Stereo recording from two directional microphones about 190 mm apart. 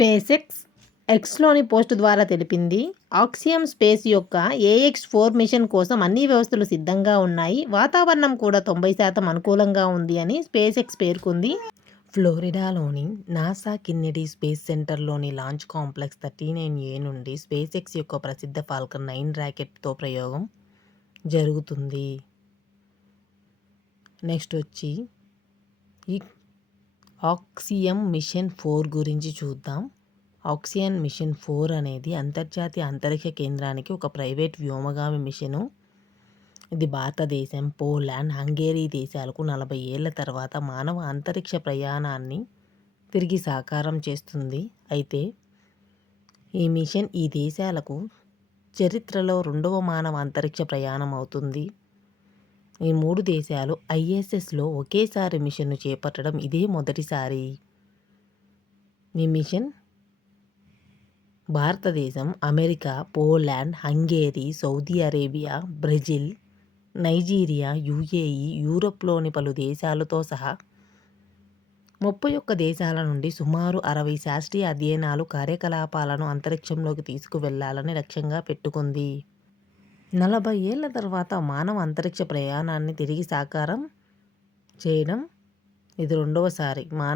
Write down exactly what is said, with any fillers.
Space X ఎక్స్లోని post ద్వారా తెలిపింది. Axiom space యొక్క ఏఎక్స్ ఫోర్ మిషన్ కోసం అన్ని వ్యవస్థలు సిద్ధంగా ఉన్నాయి, వాతావరణం కూడా తొంభై శాతం అనుకూలంగా ఉంది అని స్పేస్ ఎక్స్ పేర్కొంది. ఫ్లోరిడాలోని NASA Kennedy space సెంటర్లోని launch complex thirty nine ఏ నుండి స్పేస్ ఎక్స్ యొక్క ప్రసిద్ధ ఫాల్కన్ నైన్ రాకెట్తో ప్రయోగం జరుగుతుంది. నెక్స్ట్ వచ్చి ఈ ఆక్సియం మిషన్ ఫోర్ గురించి చూద్దాం. ఆక్సియం మిషన్ ఫోర్ అనేది అంతర్జాతీయ అంతరిక్ష కేంద్రానికి ఒక ప్రైవేట్ వ్యోమగామి మిషను. ఇది భారతదేశం, పోలాండ్, హంగేరీ దేశాలకు నలభై ఏళ్ల తర్వాత మానవ అంతరిక్ష ప్రయాణాన్ని తిరిగి సాకారం చేస్తుంది. అయితే ఈ మిషన్ ఈ దేశాలకు చరిత్రలో రెండవ మానవ అంతరిక్ష ప్రయాణం అవుతుంది. ఈ మూడు దేశాలు ఐఎస్ఎస్లో ఒకేసారి మిషన్ను చేపట్టడం ఇదే మొదటిసారి. ఈ మిషన్ భారతదేశం, America, Poland, Hungary, Saudi Arabia, Brazil, Nigeria, UAE, యూరప్లోని పలు దేశాలతో సహా ముప్పై ఒక్క దేశాల నుండి సుమారు అరవై శాస్త్రీయ అధ్యయనాలు, కార్యకలాపాలను అంతరిక్షంలోకి తీసుకువెళ్లాలని లక్ష్యంగా పెట్టుకుంది. నలభై ఏళ్ల తర్వాత మానవ అంతరిక్ష ప్రయాణాన్ని తిరిగి సాకారం చేయడం ఇది రెండవసారి. మానవ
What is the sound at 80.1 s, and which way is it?
A woman's voice, 15° left (ahead or behind).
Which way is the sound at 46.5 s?
20° left (ahead or behind).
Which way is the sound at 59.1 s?
25° left (ahead or behind).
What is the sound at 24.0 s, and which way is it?
Speech, 20° left (ahead or behind).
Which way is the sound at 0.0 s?
20° left (ahead or behind).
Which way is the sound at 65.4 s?
25° left (ahead or behind).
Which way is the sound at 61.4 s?
25° left (ahead or behind).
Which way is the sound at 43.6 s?
25° left (ahead or behind).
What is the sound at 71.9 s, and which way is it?
Speech, 20° left (ahead or behind).